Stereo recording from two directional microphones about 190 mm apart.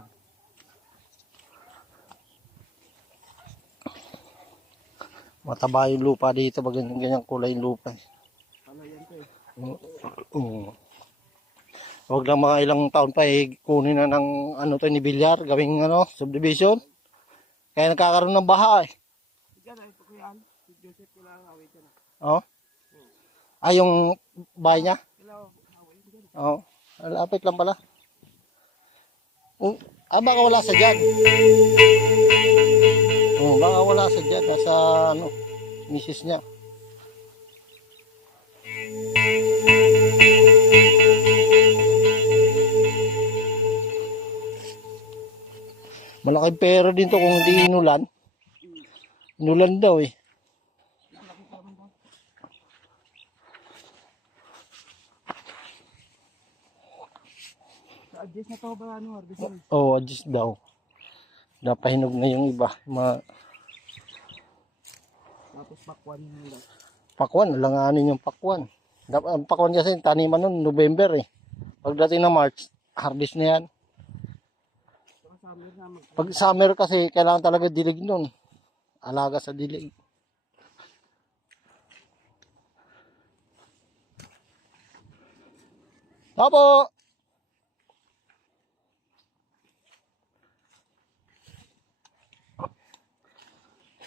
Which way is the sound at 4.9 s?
25° left (ahead or behind).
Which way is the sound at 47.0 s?
35° left (ahead or behind).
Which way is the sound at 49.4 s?
40° left (ahead or behind).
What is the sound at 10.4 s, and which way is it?
A man's voice, 35° left (ahead or behind).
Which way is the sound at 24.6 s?
35° left (ahead or behind).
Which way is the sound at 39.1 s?
Centre (ahead or behind).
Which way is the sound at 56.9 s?
25° left (ahead or behind).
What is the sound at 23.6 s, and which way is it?
A man's voice, 35° left (ahead or behind).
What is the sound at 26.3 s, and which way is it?
Speech, 40° left (ahead or behind).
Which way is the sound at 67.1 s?
25° left (ahead or behind).